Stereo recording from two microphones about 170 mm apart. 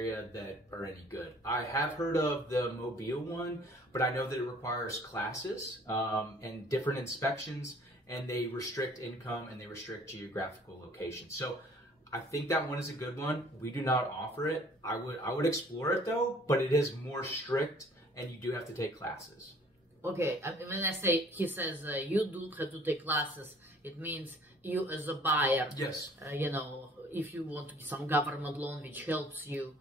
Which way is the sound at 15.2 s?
20° left (ahead or behind).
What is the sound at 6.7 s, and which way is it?
Speech, 15° left (ahead or behind).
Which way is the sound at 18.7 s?
20° left (ahead or behind).